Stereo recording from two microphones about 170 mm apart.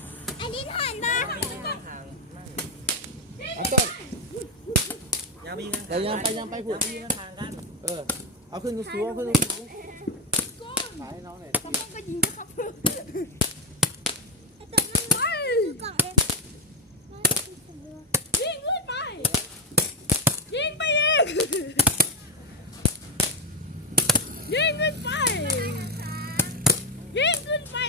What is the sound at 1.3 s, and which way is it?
Chop, 65° left (ahead or behind).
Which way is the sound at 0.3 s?
30° left (ahead or behind).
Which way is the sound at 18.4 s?
85° left.